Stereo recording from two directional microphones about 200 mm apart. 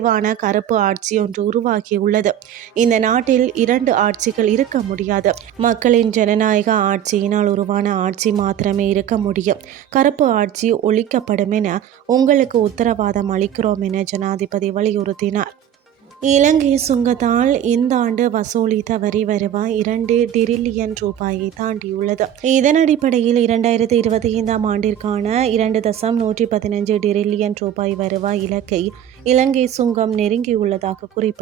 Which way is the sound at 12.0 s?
20° right (ahead or behind).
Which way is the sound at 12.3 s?
40° right (ahead or behind).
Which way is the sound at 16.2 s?
35° right (ahead or behind).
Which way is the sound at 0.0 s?
40° right (ahead or behind).